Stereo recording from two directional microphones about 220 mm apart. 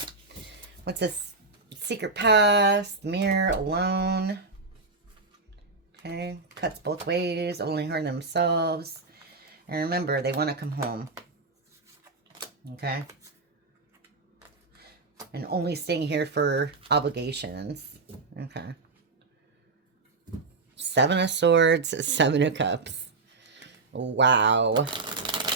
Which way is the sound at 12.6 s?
45° right (ahead or behind).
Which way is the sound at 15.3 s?
45° right (ahead or behind).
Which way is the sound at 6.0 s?
50° right (ahead or behind).